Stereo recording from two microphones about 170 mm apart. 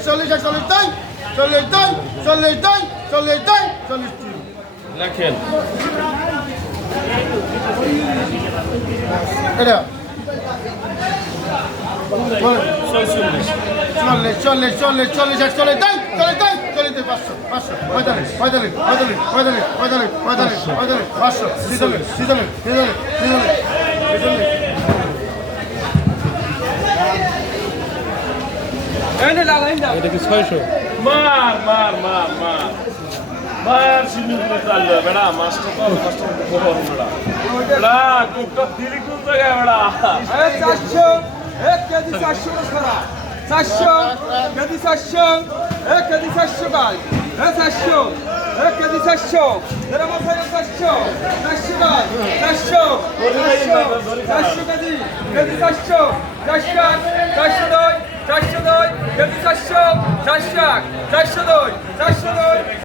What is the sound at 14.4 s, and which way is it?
A man's voice, 5° right (ahead or behind).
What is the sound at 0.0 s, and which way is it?
A man's voice, 20° right (ahead or behind).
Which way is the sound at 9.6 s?
10° left (ahead or behind).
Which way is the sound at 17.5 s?
10° right (ahead or behind).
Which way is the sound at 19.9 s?
15° right (ahead or behind).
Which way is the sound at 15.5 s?
Centre (ahead or behind).